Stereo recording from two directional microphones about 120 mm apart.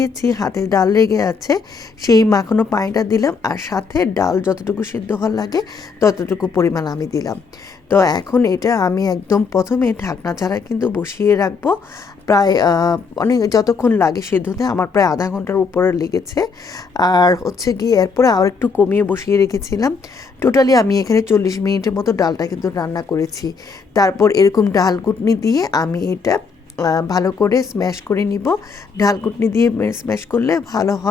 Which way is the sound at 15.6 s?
20° left (ahead or behind).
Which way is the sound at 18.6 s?
15° left (ahead or behind).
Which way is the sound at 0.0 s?
25° left (ahead or behind).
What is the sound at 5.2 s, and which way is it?
A woman's voice, 30° left (ahead or behind).